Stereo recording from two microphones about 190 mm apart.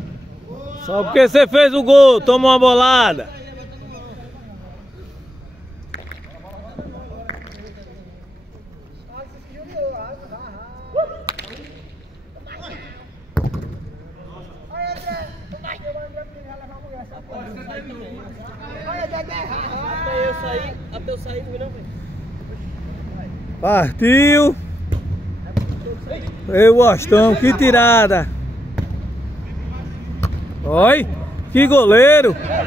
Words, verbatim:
Só porque você fez o gol, toma uma bolada. Até eu sair, não vem. Partiu. Ei, Gostão, que tirada. Oi, que goleiro.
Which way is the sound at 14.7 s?
60° right (ahead or behind).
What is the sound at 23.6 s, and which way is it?
Speech, 10° left (ahead or behind).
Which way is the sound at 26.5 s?
15° left (ahead or behind).